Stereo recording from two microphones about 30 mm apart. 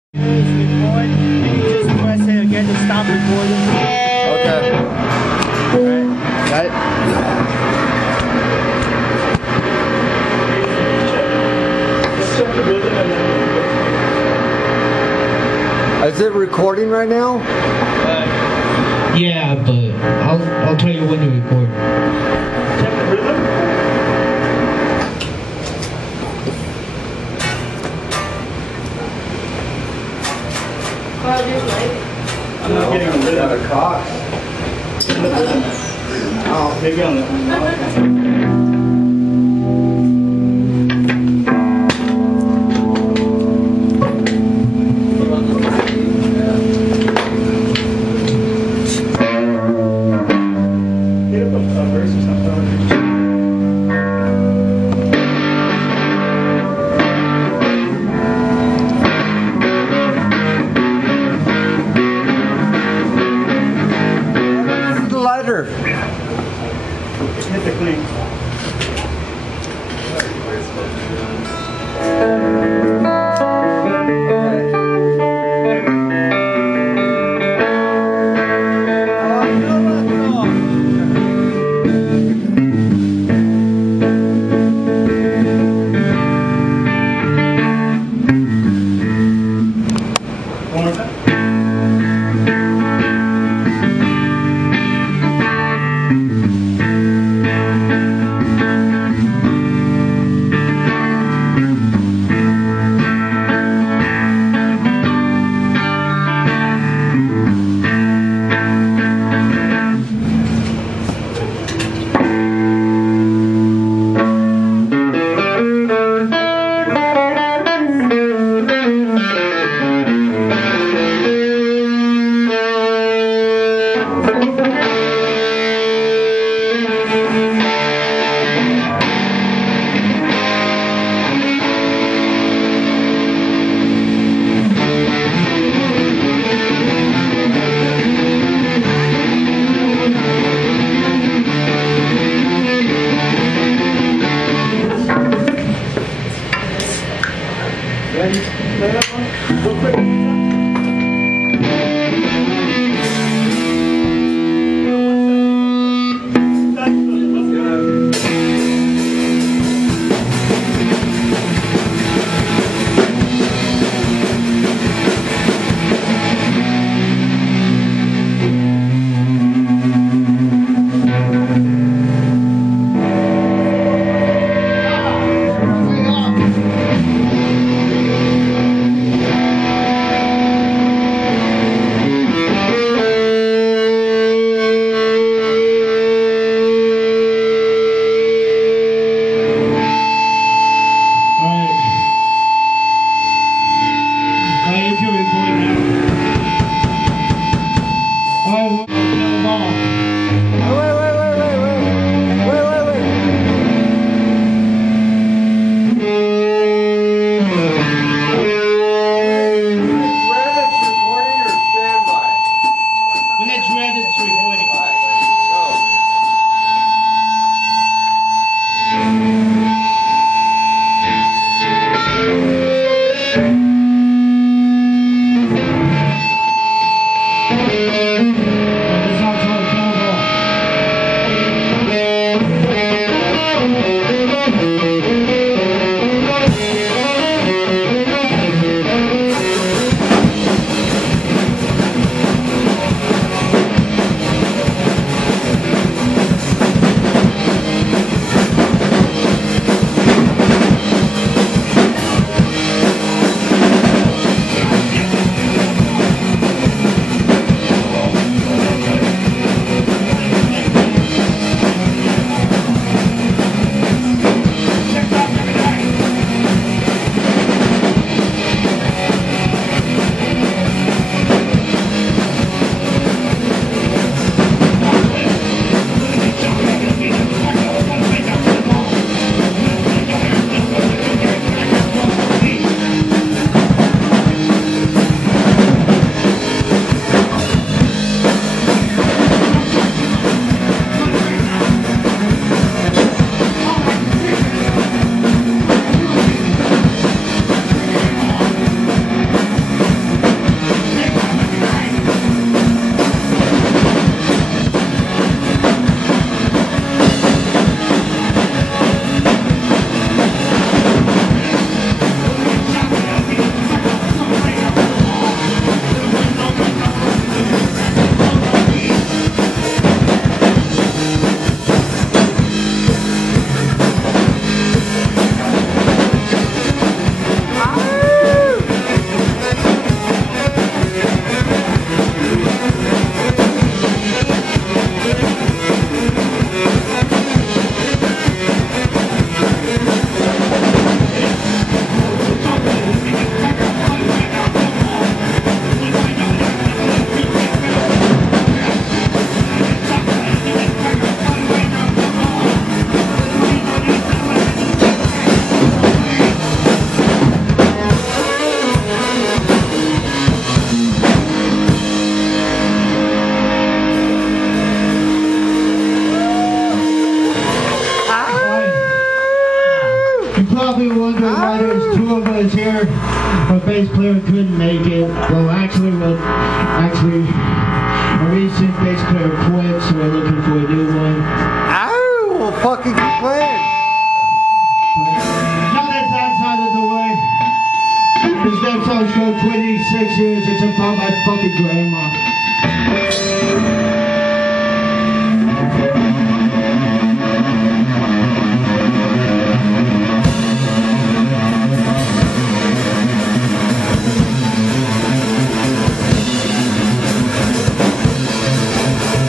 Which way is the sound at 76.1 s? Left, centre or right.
Left.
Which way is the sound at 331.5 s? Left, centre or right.
Left.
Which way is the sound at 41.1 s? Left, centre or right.
Left.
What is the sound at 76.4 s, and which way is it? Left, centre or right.
Music, left.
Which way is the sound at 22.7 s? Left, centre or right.
Left.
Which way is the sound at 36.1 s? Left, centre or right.
Centre.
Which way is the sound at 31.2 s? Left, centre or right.
Left.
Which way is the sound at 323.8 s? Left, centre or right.
Left.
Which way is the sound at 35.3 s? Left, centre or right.
Left.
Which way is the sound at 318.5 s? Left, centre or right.
Left.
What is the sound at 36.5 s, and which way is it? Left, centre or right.
Music, left.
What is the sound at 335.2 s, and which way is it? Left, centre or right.
Music, left.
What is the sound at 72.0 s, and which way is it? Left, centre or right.
Music, left.